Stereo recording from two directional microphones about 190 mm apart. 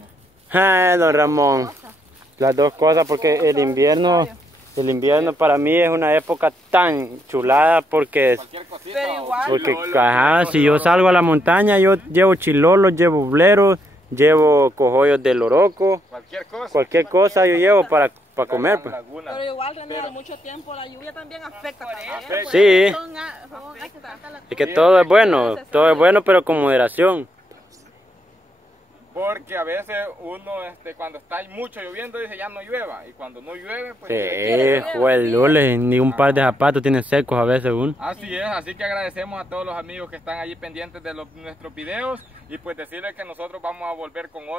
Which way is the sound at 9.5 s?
15° right (ahead or behind).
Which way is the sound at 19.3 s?
30° left (ahead or behind).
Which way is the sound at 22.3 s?
5° right (ahead or behind).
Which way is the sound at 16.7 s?
15° right (ahead or behind).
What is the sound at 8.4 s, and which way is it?
Speech, 30° right (ahead or behind).